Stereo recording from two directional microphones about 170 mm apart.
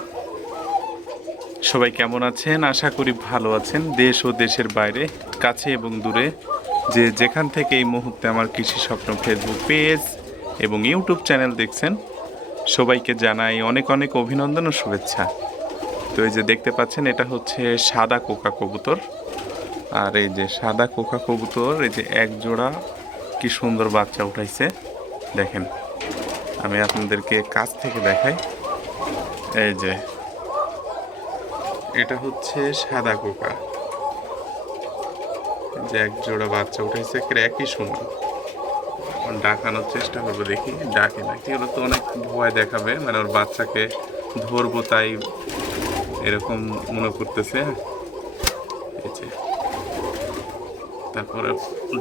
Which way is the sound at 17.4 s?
5° right (ahead or behind).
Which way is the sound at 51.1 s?
15° left (ahead or behind).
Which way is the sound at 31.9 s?
Centre (ahead or behind).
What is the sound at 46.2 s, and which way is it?
Speech, 10° left (ahead or behind).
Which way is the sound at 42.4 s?
5° left (ahead or behind).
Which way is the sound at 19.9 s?
20° right (ahead or behind).